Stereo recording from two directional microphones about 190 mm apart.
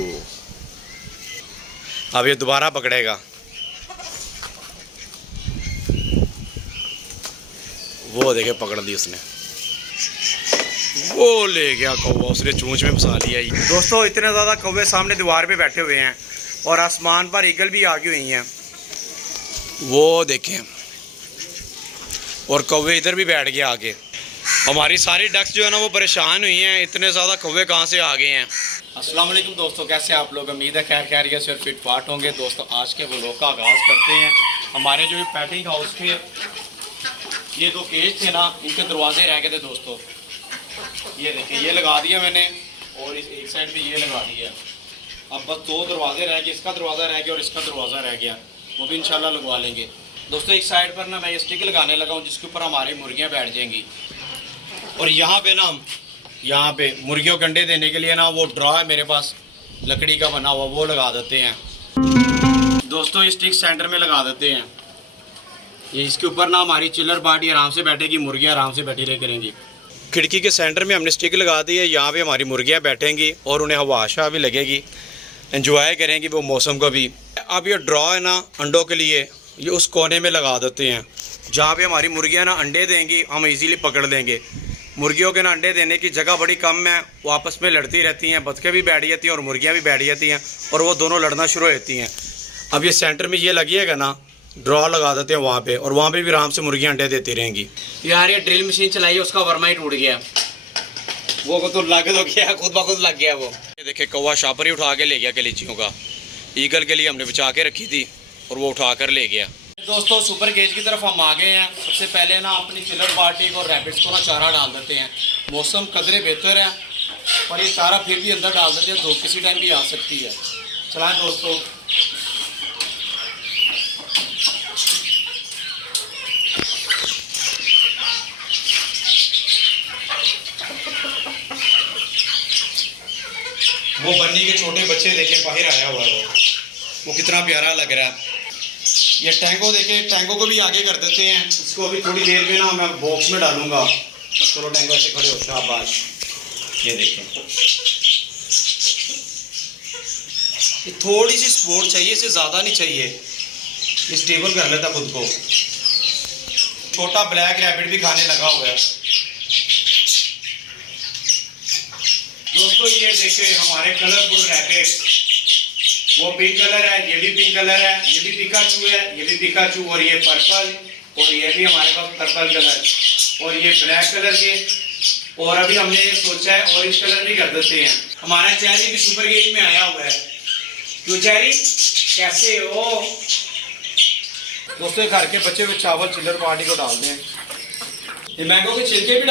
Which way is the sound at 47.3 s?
20° right (ahead or behind).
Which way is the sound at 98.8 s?
10° right (ahead or behind).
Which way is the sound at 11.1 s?
Centre (ahead or behind).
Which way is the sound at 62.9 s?
15° right (ahead or behind).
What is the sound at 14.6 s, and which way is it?
Speech, 10° left (ahead or behind).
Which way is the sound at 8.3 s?
5° left (ahead or behind).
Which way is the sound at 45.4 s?
25° right (ahead or behind).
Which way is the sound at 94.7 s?
5° right (ahead or behind).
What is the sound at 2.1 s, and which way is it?
Speech, 5° left (ahead or behind).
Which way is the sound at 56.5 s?
75° right (ahead or behind).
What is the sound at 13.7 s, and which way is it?
Speech, 10° right (ahead or behind).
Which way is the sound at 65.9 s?
20° right (ahead or behind).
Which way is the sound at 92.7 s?
10° right (ahead or behind).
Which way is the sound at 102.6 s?
25° right (ahead or behind).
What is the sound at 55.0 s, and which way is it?
A man's voice, 45° right (ahead or behind).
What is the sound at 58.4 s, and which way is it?
A man's voice, 35° right (ahead or behind).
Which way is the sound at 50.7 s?
5° right (ahead or behind).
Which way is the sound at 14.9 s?
10° right (ahead or behind).